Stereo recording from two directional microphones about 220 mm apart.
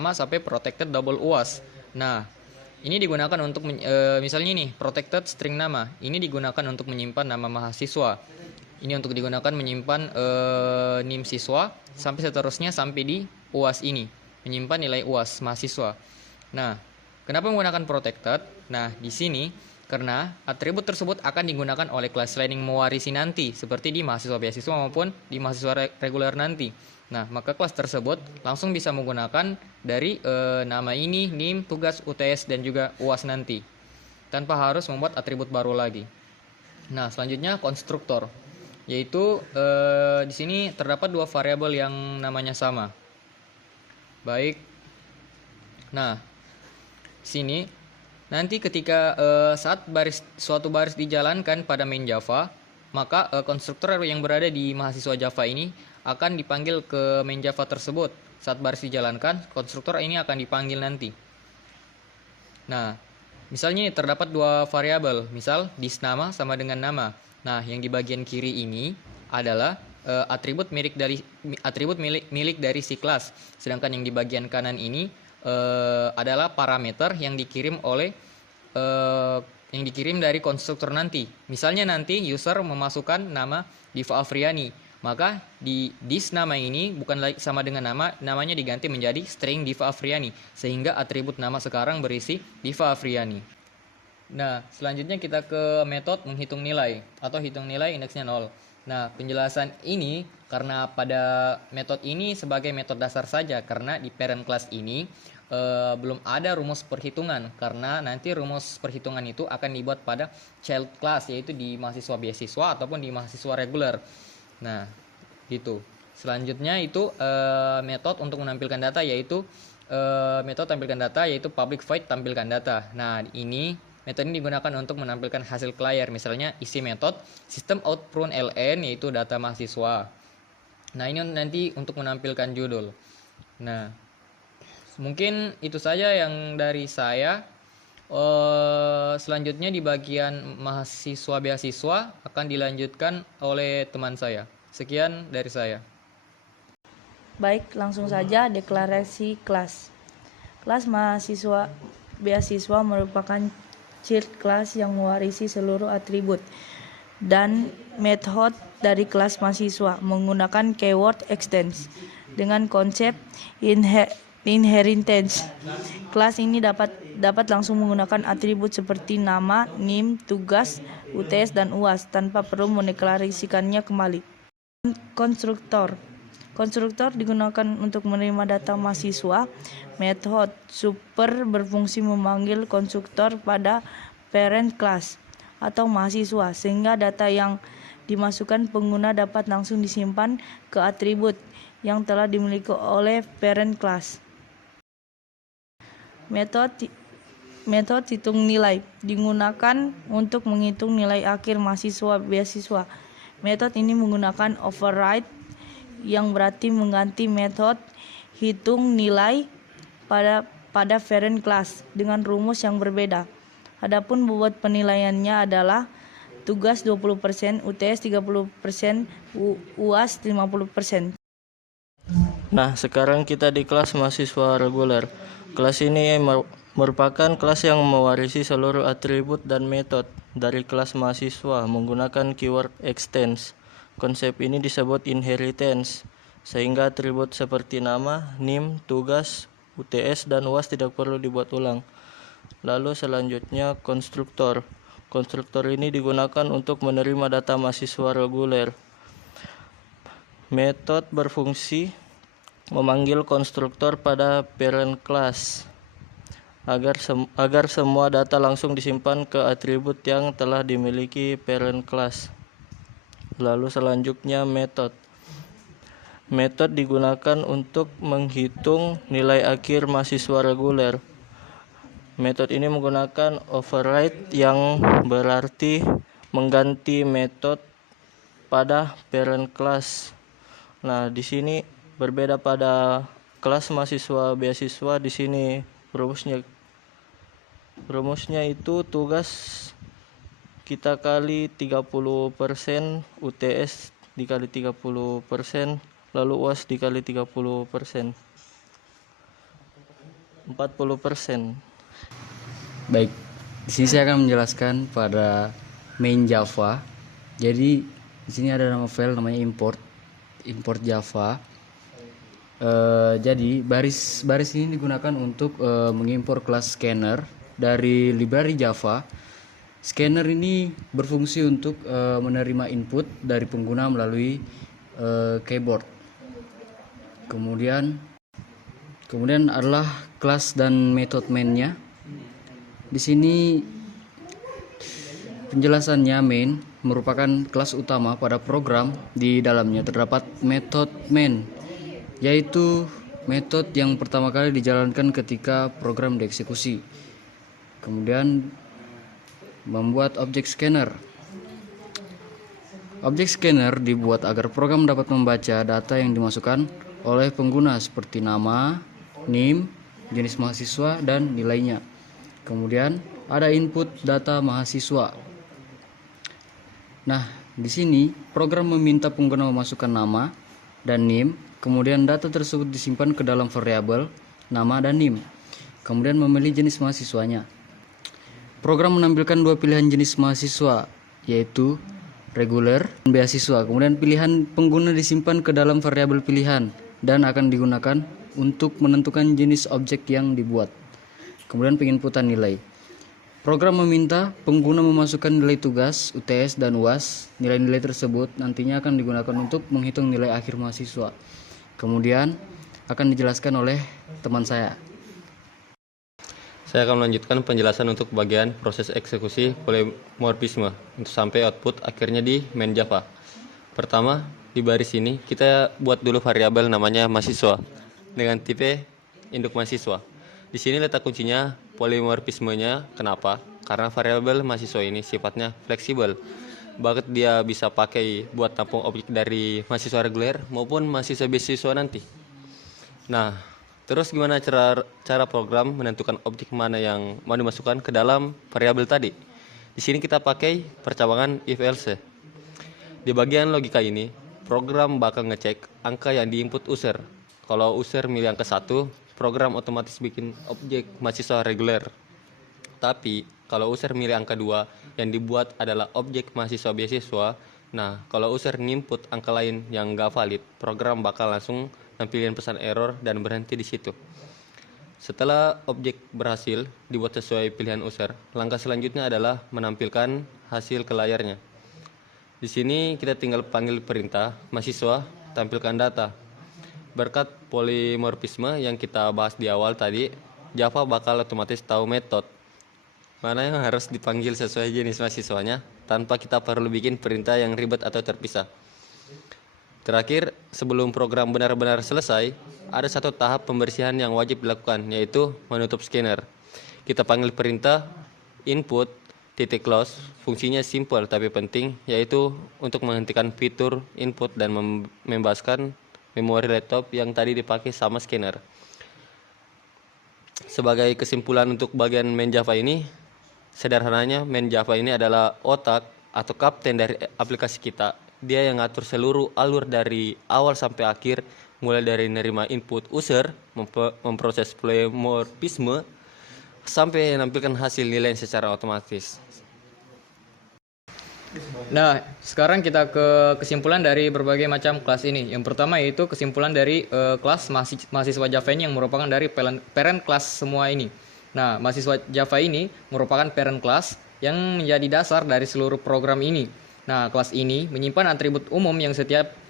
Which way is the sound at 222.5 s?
60° left (ahead or behind).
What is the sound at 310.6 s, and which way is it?
Speech, 50° left (ahead or behind).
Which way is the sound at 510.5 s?
50° left (ahead or behind).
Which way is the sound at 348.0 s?
50° left (ahead or behind).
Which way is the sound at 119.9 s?
50° left (ahead or behind).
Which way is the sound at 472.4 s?
45° left (ahead or behind).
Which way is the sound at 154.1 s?
50° left (ahead or behind).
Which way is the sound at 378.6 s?
55° left (ahead or behind).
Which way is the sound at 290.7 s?
60° left (ahead or behind).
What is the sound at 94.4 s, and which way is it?
Speech, 50° left (ahead or behind).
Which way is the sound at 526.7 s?
50° left (ahead or behind).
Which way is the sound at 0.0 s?
50° left (ahead or behind).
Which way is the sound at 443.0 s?
50° left (ahead or behind).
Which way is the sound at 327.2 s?
50° left (ahead or behind).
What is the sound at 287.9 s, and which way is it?
Speech, 70° left (ahead or behind).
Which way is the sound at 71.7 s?
50° left (ahead or behind).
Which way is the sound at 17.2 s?
50° left (ahead or behind).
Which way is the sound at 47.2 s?
50° left (ahead or behind).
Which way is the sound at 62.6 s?
50° left (ahead or behind).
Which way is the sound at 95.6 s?
50° left (ahead or behind).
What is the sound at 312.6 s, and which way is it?
Speech, 55° left (ahead or behind).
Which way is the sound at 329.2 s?
55° left (ahead or behind).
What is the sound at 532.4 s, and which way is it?
Speech, 55° left (ahead or behind).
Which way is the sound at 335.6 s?
55° left (ahead or behind).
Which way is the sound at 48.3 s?
50° left (ahead or behind).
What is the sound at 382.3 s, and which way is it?
Speech, 55° left (ahead or behind).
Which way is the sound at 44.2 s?
50° left (ahead or behind).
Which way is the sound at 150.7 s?
90° left.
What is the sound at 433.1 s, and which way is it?
A man's voice, 55° left (ahead or behind).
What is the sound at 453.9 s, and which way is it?
A man's voice, 50° left (ahead or behind).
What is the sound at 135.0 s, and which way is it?
Speech, 50° left (ahead or behind).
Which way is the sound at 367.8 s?
55° left (ahead or behind).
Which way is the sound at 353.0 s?
55° left (ahead or behind).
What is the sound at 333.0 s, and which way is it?
Speech, 55° left (ahead or behind).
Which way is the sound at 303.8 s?
50° left (ahead or behind).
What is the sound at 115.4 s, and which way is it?
Speech, 50° left (ahead or behind).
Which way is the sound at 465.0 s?
45° left (ahead or behind).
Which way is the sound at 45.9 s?
50° left (ahead or behind).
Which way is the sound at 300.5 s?
65° left (ahead or behind).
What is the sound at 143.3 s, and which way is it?
Speech, 55° left (ahead or behind).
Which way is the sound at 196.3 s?
50° left (ahead or behind).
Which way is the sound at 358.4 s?
55° left (ahead or behind).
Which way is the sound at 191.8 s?
50° left (ahead or behind).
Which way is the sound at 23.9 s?
50° left (ahead or behind).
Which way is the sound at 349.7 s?
50° left (ahead or behind).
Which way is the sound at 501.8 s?
55° left (ahead or behind).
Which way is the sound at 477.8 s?
50° left (ahead or behind).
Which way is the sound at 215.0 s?
50° left (ahead or behind).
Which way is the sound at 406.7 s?
50° left (ahead or behind).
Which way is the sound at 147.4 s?
80° left.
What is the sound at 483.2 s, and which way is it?
Speech, 50° left (ahead or behind).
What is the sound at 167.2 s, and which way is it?
Speech, 55° left (ahead or behind).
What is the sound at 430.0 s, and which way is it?
A man's voice, 45° left (ahead or behind).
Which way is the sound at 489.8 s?
50° left (ahead or behind).